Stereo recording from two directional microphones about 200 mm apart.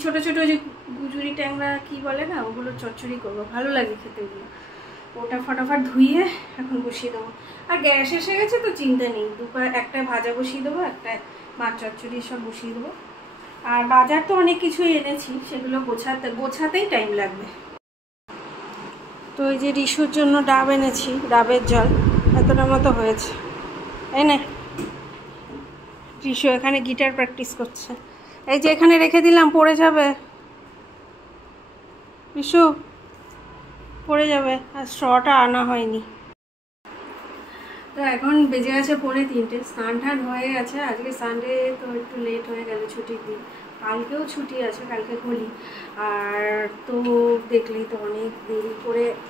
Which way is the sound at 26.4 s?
5° left (ahead or behind).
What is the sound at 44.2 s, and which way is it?
A woman's voice, 5° left (ahead or behind).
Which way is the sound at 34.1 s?
5° left (ahead or behind).